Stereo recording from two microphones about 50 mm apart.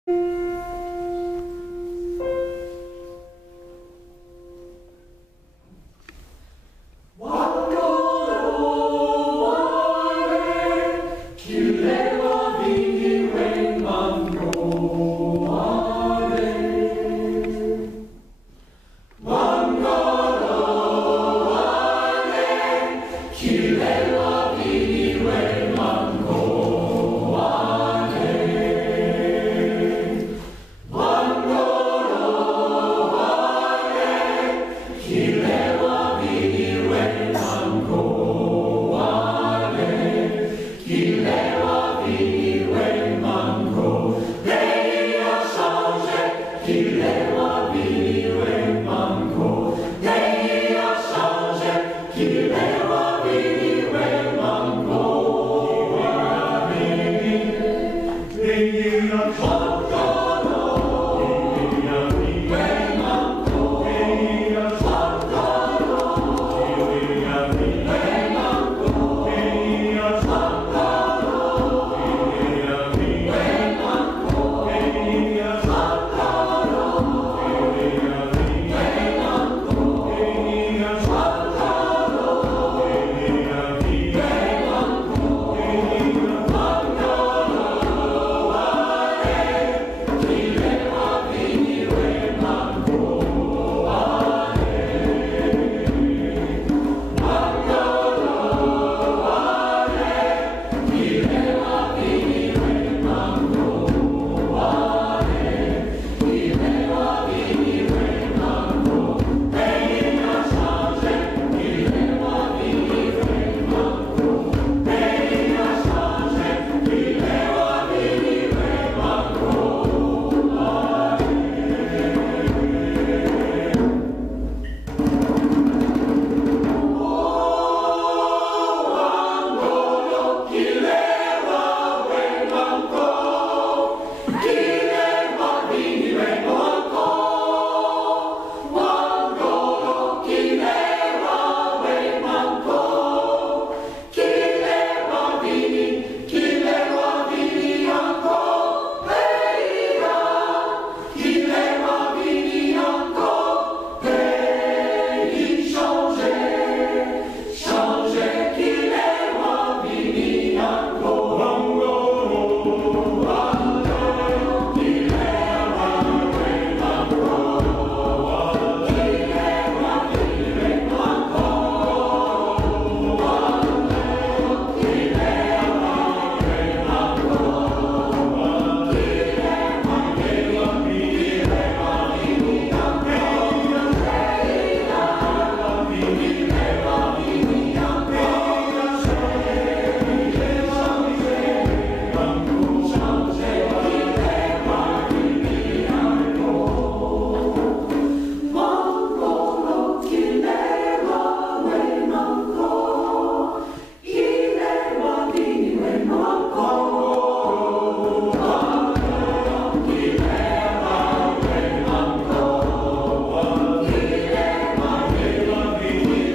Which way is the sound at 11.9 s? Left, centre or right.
Centre.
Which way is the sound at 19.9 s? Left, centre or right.
Centre.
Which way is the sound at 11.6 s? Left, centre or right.
Left.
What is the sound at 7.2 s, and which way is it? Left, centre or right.
Chant, centre.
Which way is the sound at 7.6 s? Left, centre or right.
Left.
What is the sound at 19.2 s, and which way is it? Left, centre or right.
Choir, left.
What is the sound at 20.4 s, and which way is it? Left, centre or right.
Choir, centre.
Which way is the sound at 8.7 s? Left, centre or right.
Centre.